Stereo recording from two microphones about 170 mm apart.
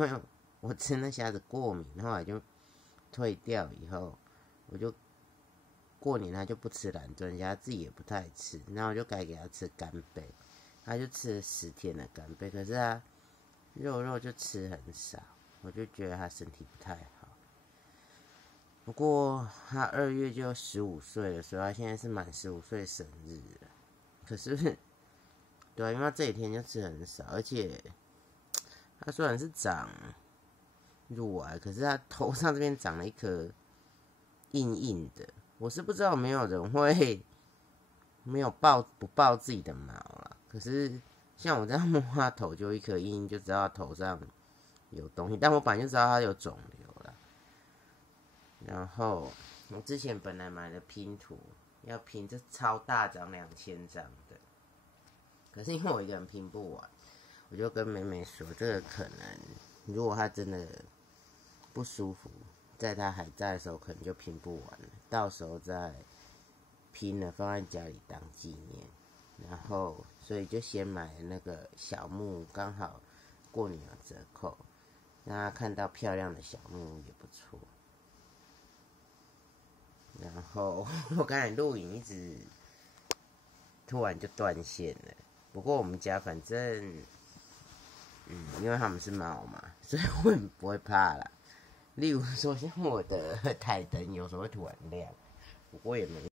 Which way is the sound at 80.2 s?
20° right (ahead or behind).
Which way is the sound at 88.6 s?
Centre (ahead or behind).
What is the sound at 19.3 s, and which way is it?
Speech, 5° right (ahead or behind).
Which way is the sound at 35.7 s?
10° right (ahead or behind).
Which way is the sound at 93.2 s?
5° right (ahead or behind).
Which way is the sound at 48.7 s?
5° right (ahead or behind).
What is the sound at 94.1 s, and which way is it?
Speech, 5° right (ahead or behind).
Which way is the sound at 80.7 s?
25° right (ahead or behind).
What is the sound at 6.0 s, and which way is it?
Speech, centre (ahead or behind).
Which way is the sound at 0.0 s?
Centre (ahead or behind).